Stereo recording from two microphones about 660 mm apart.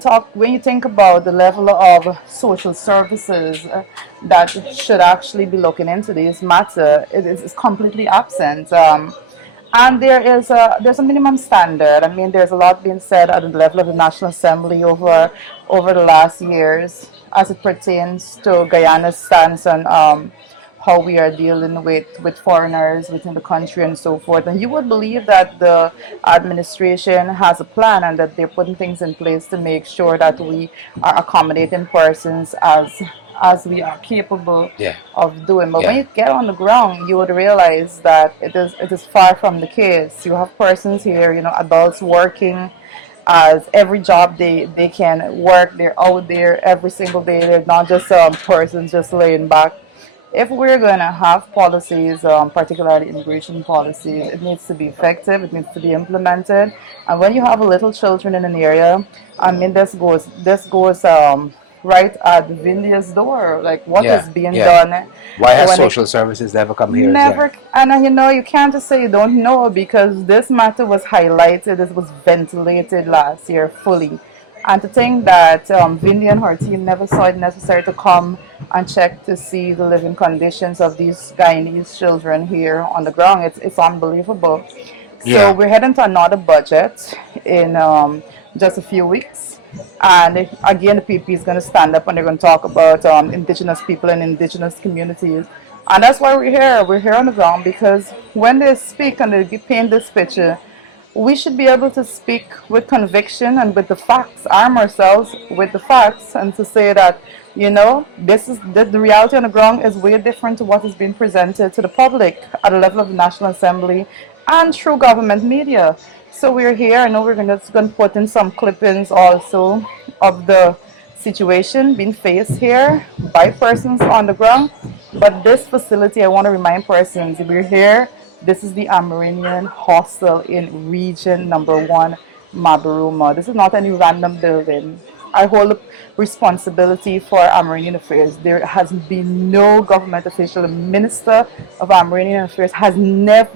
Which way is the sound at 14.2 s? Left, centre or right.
Right.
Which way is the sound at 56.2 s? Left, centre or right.
Right.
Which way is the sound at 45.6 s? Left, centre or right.
Right.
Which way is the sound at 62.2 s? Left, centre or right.
Right.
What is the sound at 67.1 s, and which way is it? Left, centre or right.
A woman's voice, right.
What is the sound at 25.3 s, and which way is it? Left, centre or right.
A woman's voice, right.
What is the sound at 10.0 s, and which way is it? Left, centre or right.
Speech, right.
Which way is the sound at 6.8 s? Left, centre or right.
Right.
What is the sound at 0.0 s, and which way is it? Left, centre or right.
A woman's voice, right.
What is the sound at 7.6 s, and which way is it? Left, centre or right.
Speech, right.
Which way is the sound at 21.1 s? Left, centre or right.
Right.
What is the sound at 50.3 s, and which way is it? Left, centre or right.
A woman's voice, right.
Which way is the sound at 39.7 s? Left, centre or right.
Right.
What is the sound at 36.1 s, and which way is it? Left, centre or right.
A woman's voice, right.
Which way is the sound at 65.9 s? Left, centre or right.
Left.